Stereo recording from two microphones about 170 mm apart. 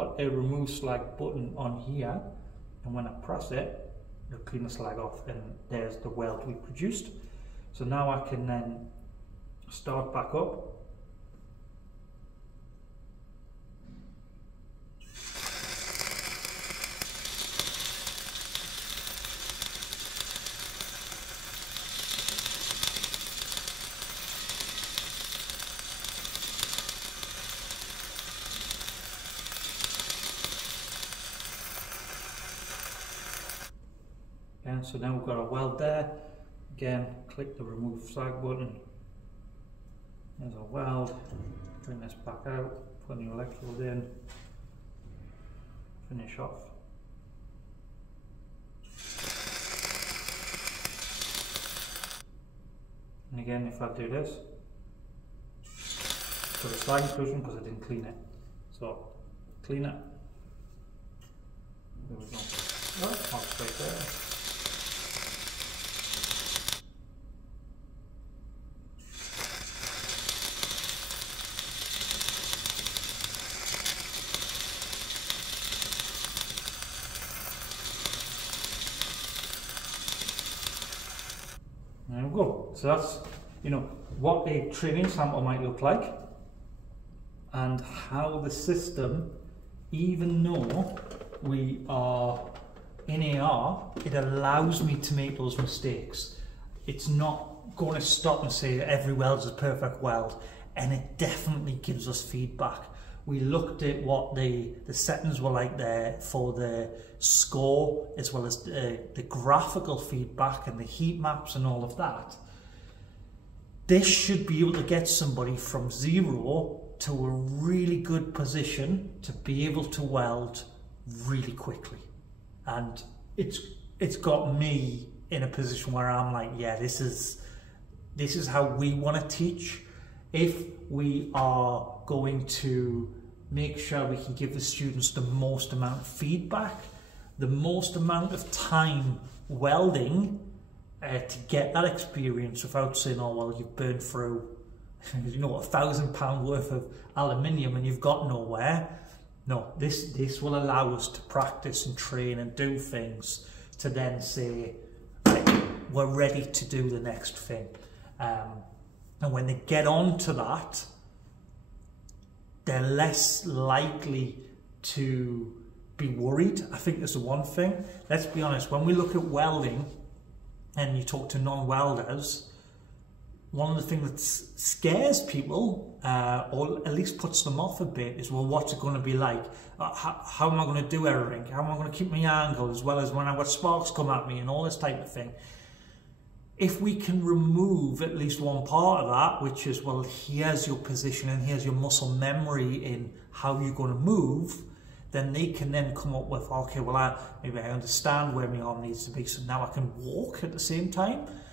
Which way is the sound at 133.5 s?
20° right (ahead or behind).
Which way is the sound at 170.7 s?
15° right (ahead or behind).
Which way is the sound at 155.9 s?
15° right (ahead or behind).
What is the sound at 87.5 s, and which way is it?
A man's voice, centre (ahead or behind).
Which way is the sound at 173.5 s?
15° right (ahead or behind).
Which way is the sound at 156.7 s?
20° right (ahead or behind).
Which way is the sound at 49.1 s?
Centre (ahead or behind).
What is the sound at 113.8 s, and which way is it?
A man's voice, 10° right (ahead or behind).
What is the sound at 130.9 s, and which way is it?
A man's voice, 10° right (ahead or behind).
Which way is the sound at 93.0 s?
10° right (ahead or behind).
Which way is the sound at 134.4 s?
20° right (ahead or behind).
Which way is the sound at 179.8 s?
15° right (ahead or behind).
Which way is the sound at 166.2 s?
15° right (ahead or behind).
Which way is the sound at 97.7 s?
10° right (ahead or behind).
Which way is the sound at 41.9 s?
5° right (ahead or behind).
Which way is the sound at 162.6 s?
15° right (ahead or behind).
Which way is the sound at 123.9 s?
10° right (ahead or behind).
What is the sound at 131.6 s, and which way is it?
Speech, 25° right (ahead or behind).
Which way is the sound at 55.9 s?
Centre (ahead or behind).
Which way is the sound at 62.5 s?
Centre (ahead or behind).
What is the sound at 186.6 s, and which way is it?
A man's voice, 15° right (ahead or behind).